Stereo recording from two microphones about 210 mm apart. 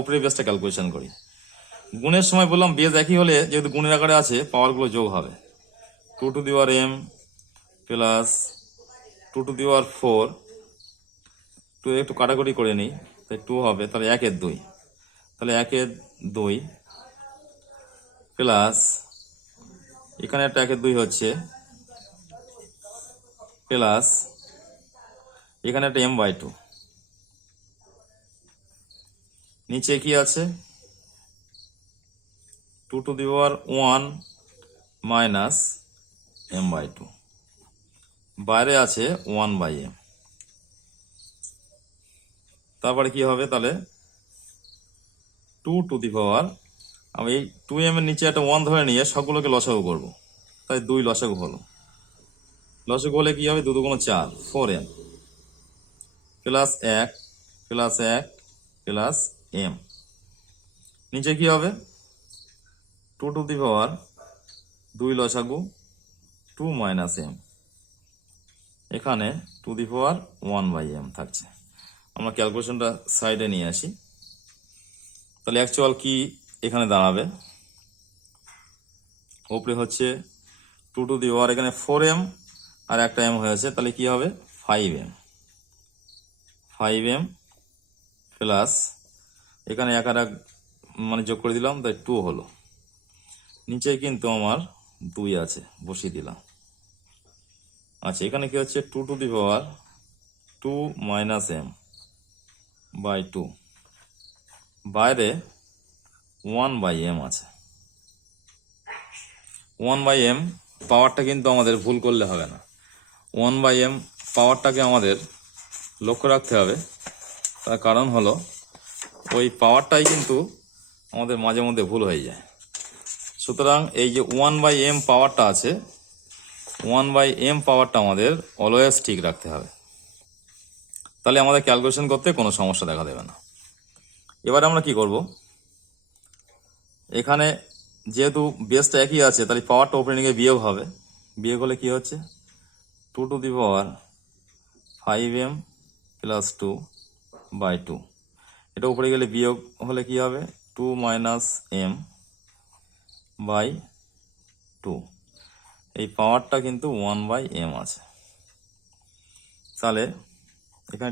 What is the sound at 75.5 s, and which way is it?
Speech, 35° right (ahead or behind).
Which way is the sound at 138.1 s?
20° right (ahead or behind).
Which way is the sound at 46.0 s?
25° right (ahead or behind).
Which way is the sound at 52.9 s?
25° right (ahead or behind).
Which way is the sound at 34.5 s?
25° right (ahead or behind).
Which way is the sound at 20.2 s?
20° right (ahead or behind).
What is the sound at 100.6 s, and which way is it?
Speech, 30° right (ahead or behind).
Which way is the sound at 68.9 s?
25° right (ahead or behind).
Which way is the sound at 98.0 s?
30° right (ahead or behind).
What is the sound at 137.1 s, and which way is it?
Speech, 20° right (ahead or behind).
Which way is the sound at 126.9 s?
40° right (ahead or behind).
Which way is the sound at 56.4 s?
25° right (ahead or behind).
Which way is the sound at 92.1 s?
25° right (ahead or behind).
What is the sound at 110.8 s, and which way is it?
Speech, 60° right (ahead or behind).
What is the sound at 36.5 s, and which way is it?
Speech, 20° right (ahead or behind).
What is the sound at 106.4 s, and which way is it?
Speech, 25° right (ahead or behind).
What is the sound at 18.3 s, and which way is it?
A man's voice, 20° right (ahead or behind).